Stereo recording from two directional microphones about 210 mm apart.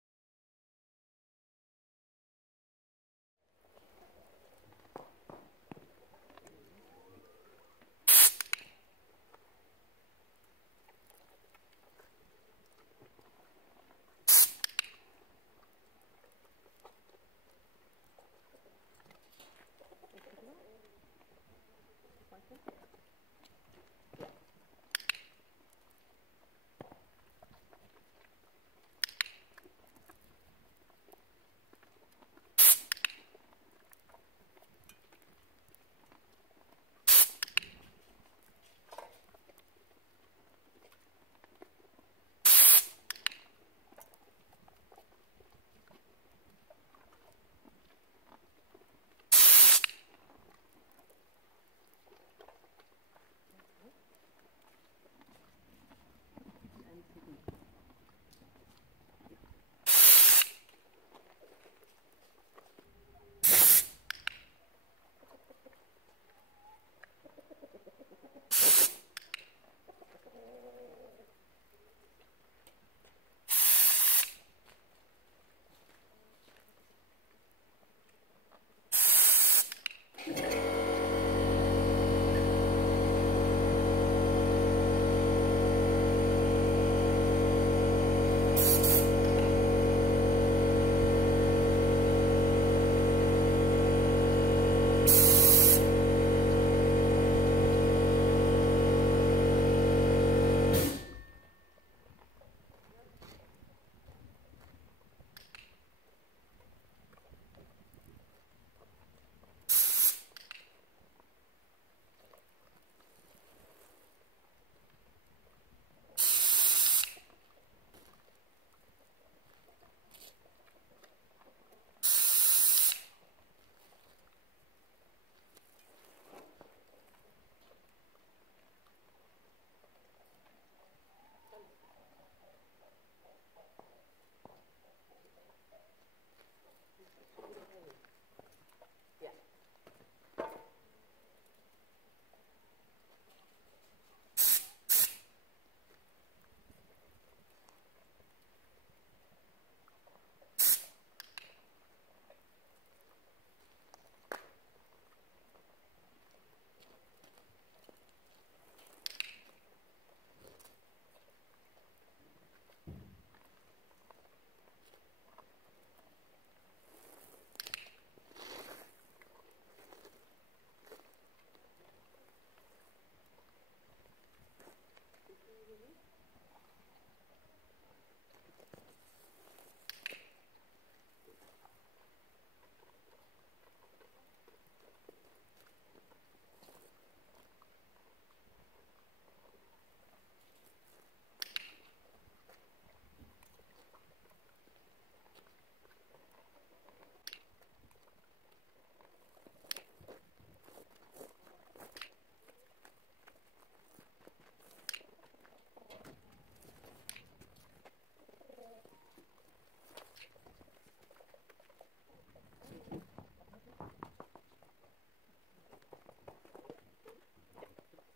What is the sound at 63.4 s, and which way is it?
Spray, centre (ahead or behind).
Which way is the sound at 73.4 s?
5° left (ahead or behind).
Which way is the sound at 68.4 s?
Centre (ahead or behind).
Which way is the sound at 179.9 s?
20° right (ahead or behind).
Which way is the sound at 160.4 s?
20° right (ahead or behind).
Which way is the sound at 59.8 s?
5° left (ahead or behind).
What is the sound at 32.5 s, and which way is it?
Rodents, 5° left (ahead or behind).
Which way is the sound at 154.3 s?
15° right (ahead or behind).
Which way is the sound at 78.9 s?
10° right (ahead or behind).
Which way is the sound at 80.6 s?
40° left (ahead or behind).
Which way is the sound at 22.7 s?
Centre (ahead or behind).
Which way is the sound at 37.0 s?
10° left (ahead or behind).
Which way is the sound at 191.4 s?
20° right (ahead or behind).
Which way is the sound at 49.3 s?
5° left (ahead or behind).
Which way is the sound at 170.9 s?
15° right (ahead or behind).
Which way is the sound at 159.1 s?
20° right (ahead or behind).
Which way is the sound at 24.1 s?
5° left (ahead or behind).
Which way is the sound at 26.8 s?
10° left (ahead or behind).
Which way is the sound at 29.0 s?
10° left (ahead or behind).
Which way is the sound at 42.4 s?
10° left (ahead or behind).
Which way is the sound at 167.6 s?
20° right (ahead or behind).